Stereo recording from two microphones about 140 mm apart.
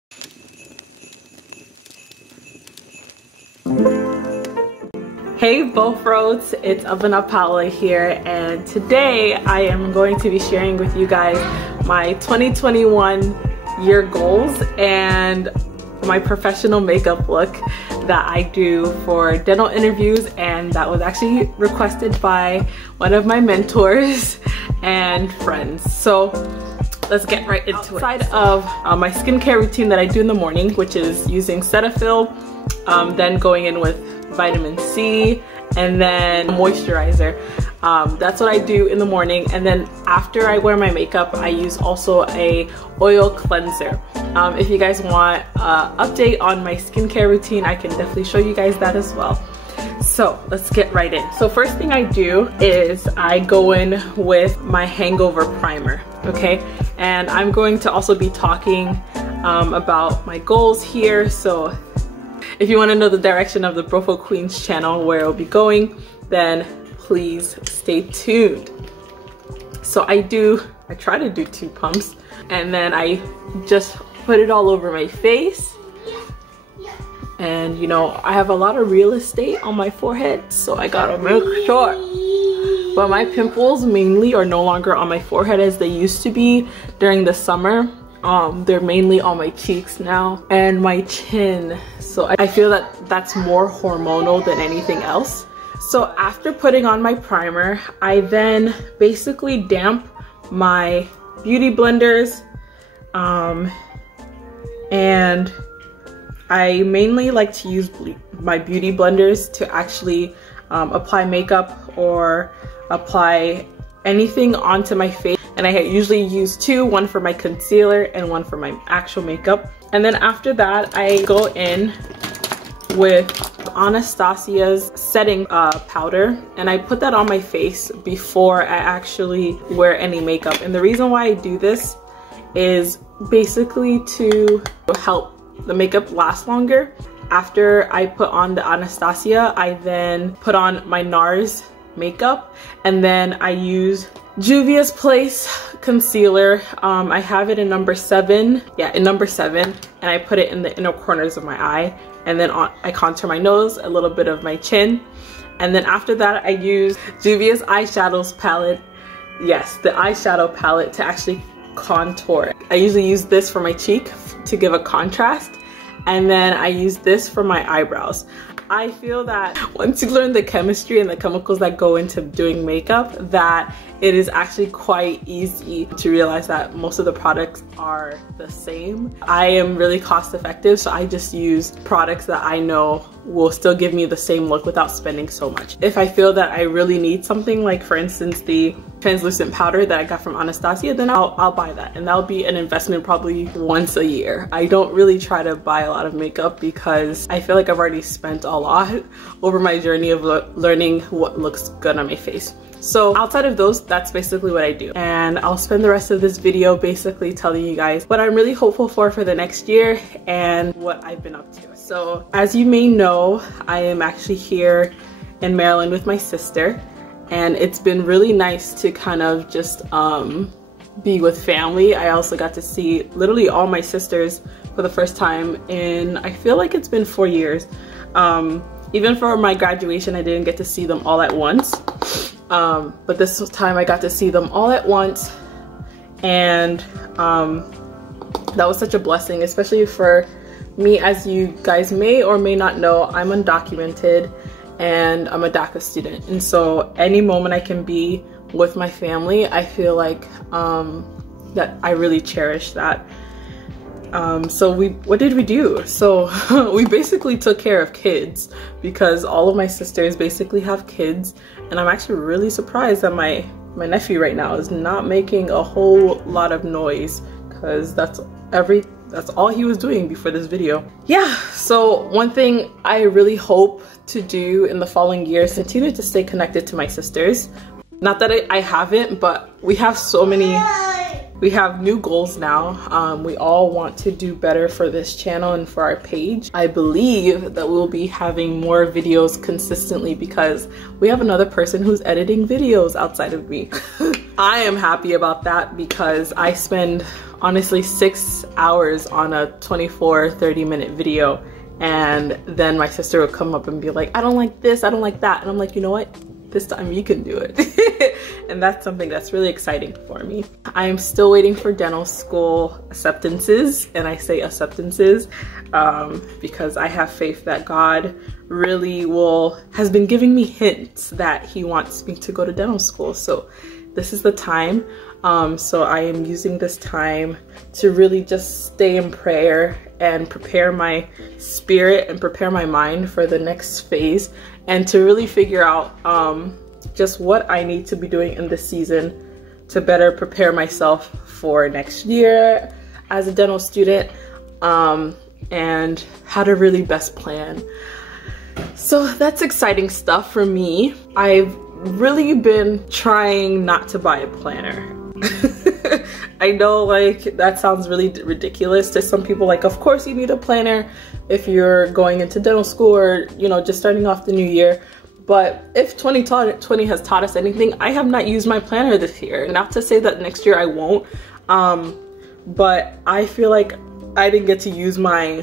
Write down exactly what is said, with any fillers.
Hey Both Roads, it's Abhina Paula here, and today I am going to be sharing with you guys my twenty twenty-one year goals and my professional makeup look that I do for dental interviews, and that was actually requested by one of my mentors and friends. So let's get right into it. Outside of uh, my skincare routine that I do in the morning, which is using Cetaphil, um, then going in with vitamin C, and then moisturizer. Um, that's what I do in the morning, and then after I wear my makeup, I use also a oil cleanser. Um, if you guys want an update on my skincare routine, I can definitely show you guys that as well. So let's get right in. So first thing I do is I go in with my hangover primer, okay? And I'm going to also be talking um, about my goals here, so if you want to know the direction of the Brofo Queens channel, where it'll be going, then please stay tuned. So I do, I try to do two pumps, and then I just put it all over my face. And you know, I have a lot of real estate on my forehead, so I gotta make sure. But my pimples mainly are no longer on my forehead as they used to be during the summer. Um, they're mainly on my cheeks now and my chin. So I feel that that's more hormonal than anything else. So after putting on my primer, I then basically damp my beauty blenders, um, and I mainly like to use my beauty blenders to actually um, apply makeup or apply anything onto my face. And I usually use two, one for my concealer and one for my actual makeup. And then after that, I go in with Anastasia's setting uh, powder, and I put that on my face before I actually wear any makeup. And the reason why I do this is basically to help the makeup last longer. After I put on the Anastasia, I then put on my NARS makeup, and then I use Juvia's Place concealer. um, I have it in number seven, yeah, in number seven, and I put it in the inner corners of my eye, and then on, I contour my nose, a little bit of my chin, and then after that I use Juvia's eyeshadows palette, yes, the eyeshadow palette, to actually contour. I usually use this for my cheek to give a contrast, and then I use this for my eyebrows. I feel that once you learn the chemistry and the chemicals that go into doing makeup, that it is actually quite easy to realize that most of the products are the same. I am really cost effective, so I just use products that I know will still give me the same look without spending so much. If I feel that I really need something, like for instance the translucent powder that I got from Anastasia, then I'll, I'll buy that, and that'll be an investment probably once a year. I don't really try to buy a lot of makeup because I feel like I've already spent a lot over my journey of learning what looks good on my face. So outside of those, that's basically what I do. And I'll spend the rest of this video basically telling you guys what I'm really hopeful for for the next year and what I've been up to. So as you may know, I am actually here in Maryland with my sister, and it's been really nice to kind of just um, be with family. I also got to see literally all my sisters for the first time in, I feel like it's been four years. Um, even for my graduation, I didn't get to see them all at once. Um, but this time I got to see them all at once, and um, that was such a blessing, especially for me. As you guys may or may not know, I'm undocumented and I'm a DACA student, and so any moment I can be with my family, I feel like um, that I really cherish that. Um, so we, what did we do? So we basically took care of kids, because all of my sisters basically have kids, and I'm actually really surprised that my, my nephew right now is not making a whole lot of noise, because that's every, that's all he was doing before this video. Yeah, so one thing I really hope to do in the following years, continue to stay connected to my sisters. Not that I, I haven't, but we have so many, we have new goals now. Um, we all want to do better for this channel and for our page. I believe that we'll be having more videos consistently, because we have another person who's editing videos outside of me. I am happy about that, because I spend honestly six hours on a twenty-four, thirty minute video, and then my sister would come up and be like, I don't like this, I don't like that. And I'm like, you know what? This time you can do it. And that's something that's really exciting for me. I am still waiting for dental school acceptances, and I say acceptances um, because I have faith that God really will, has been giving me hints that he wants me to go to dental school. So this is the time. Um, so I am using this time to really just stay in prayer and prepare my spirit and prepare my mind for the next phase, and to really figure out um, just what I need to be doing in this season to better prepare myself for next year as a dental student, um, and how to really best plan. So that's exciting stuff for me. I've really been trying not to buy a planner. I know, like, that sounds really ridiculous to some people. Like, of course you need a planner if you're going into dental school, or, you know, just starting off the new year. But if twenty twenty has taught us anything, I have not used my planner this year. Not to say that next year I won't, um, but I feel like I didn't get to use my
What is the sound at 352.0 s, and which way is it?
Speech, 15° right (ahead or behind).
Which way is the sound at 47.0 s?
5° right (ahead or behind).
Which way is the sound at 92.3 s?
15° right (ahead or behind).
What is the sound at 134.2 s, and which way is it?
Speech, 15° right (ahead or behind).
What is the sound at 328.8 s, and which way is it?
Speech, 20° right (ahead or behind).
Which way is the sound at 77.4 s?
10° right (ahead or behind).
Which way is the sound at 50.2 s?
10° right (ahead or behind).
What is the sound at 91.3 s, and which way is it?
A woman's voice, 5° left (ahead or behind).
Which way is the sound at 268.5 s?
10° right (ahead or behind).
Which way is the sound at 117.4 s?
15° right (ahead or behind).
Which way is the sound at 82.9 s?
5° right (ahead or behind).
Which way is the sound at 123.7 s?
15° right (ahead or behind).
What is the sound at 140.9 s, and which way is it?
Speech, 10° right (ahead or behind).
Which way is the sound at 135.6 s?
15° right (ahead or behind).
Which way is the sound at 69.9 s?
5° right (ahead or behind).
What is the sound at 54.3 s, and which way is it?
Speech, centre (ahead or behind).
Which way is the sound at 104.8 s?
15° right (ahead or behind).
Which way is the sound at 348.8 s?
10° right (ahead or behind).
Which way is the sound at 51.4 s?
10° left (ahead or behind).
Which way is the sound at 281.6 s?
10° right (ahead or behind).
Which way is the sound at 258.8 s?
10° right (ahead or behind).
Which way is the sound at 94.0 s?
15° right (ahead or behind).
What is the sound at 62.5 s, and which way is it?
Speech, 5° right (ahead or behind).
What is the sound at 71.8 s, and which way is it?
A woman's voice, 5° right (ahead or behind).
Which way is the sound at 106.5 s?
10° right (ahead or behind).